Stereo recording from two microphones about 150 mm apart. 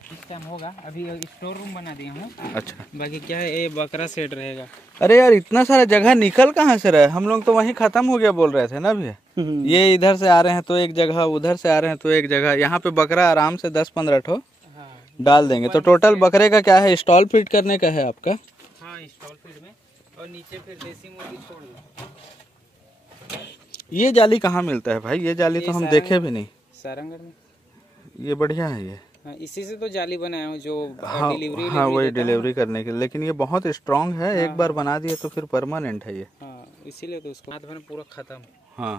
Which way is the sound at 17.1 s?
55° left (ahead or behind).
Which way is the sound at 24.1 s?
35° left (ahead or behind).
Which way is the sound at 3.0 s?
80° left.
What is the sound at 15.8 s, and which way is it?
Speech, 15° left (ahead or behind).